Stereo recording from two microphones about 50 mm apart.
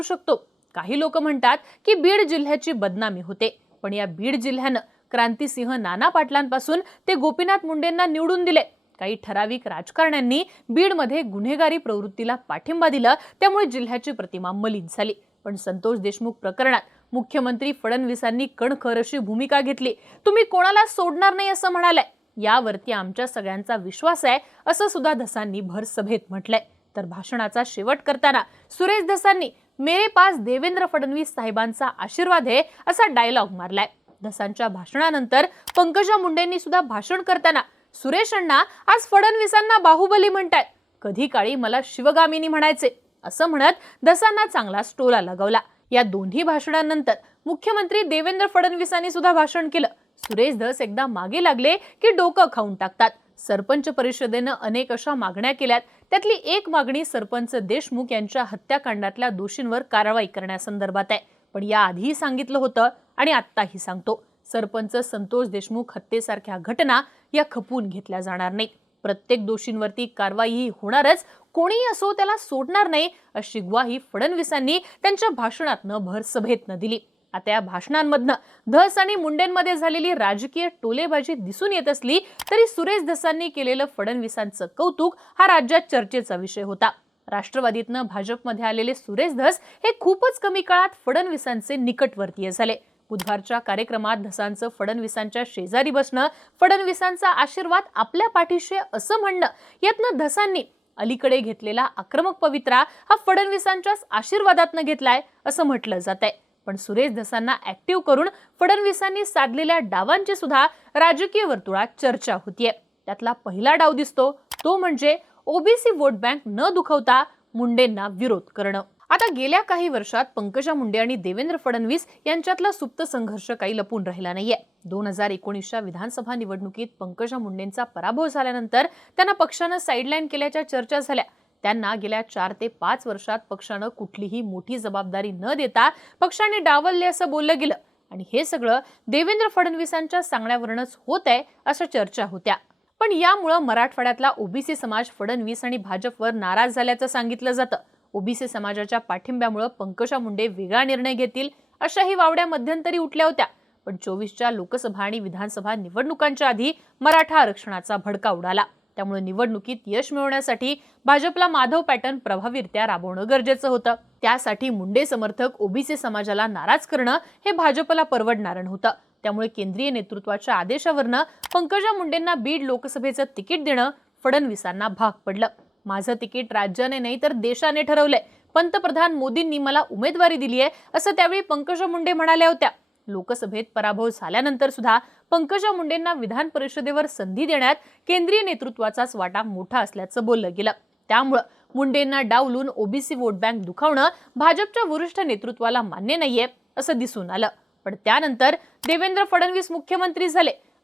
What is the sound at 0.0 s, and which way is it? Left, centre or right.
A woman's voice, left.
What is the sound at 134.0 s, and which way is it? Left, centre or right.
A woman's voice, centre.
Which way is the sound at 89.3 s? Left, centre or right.
Centre.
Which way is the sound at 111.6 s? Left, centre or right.
Centre.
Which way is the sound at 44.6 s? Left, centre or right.
Centre.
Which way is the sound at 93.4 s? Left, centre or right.
Centre.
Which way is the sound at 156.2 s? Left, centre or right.
Centre.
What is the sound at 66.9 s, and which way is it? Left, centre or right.
A woman's voice, centre.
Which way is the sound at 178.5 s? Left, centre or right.
Centre.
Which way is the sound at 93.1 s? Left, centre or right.
Centre.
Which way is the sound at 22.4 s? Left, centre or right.
Left.